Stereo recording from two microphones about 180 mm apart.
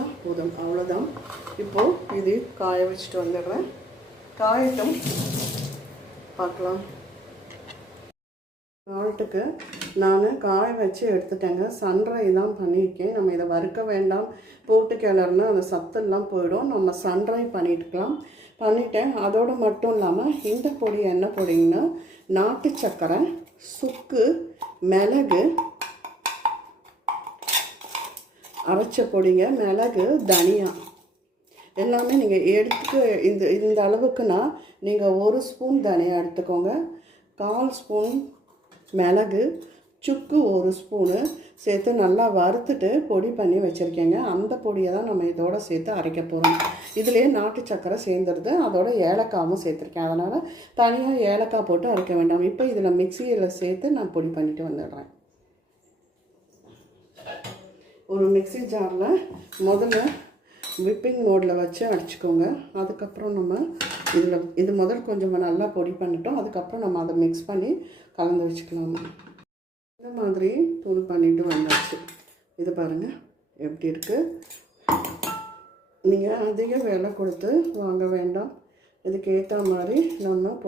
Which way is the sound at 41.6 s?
40° right (ahead or behind).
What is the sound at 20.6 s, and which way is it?
Speech, 35° right (ahead or behind).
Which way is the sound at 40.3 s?
35° right (ahead or behind).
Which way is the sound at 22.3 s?
45° right (ahead or behind).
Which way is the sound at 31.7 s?
50° right (ahead or behind).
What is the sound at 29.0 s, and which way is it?
Dishes, 45° right (ahead or behind).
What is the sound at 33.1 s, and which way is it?
Speech, 40° right (ahead or behind).